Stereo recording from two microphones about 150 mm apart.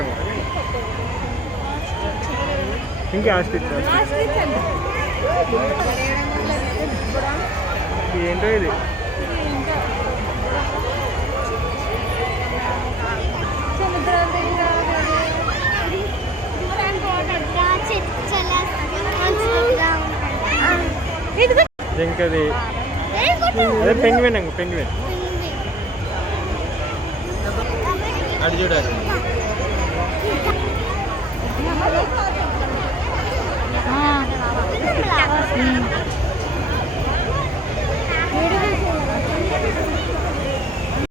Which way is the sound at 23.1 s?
10° right (ahead or behind).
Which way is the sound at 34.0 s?
25° left (ahead or behind).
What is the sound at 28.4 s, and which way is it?
Speech, 40° left (ahead or behind).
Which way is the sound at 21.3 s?
75° right (ahead or behind).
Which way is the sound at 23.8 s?
10° right (ahead or behind).